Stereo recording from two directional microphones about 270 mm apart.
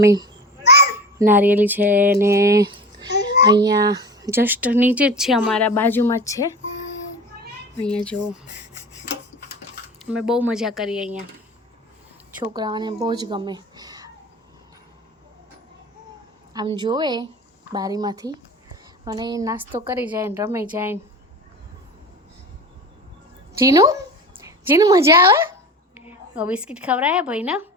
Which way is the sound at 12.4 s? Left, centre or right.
Centre.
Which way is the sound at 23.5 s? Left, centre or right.
Centre.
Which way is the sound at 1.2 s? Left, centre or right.
Centre.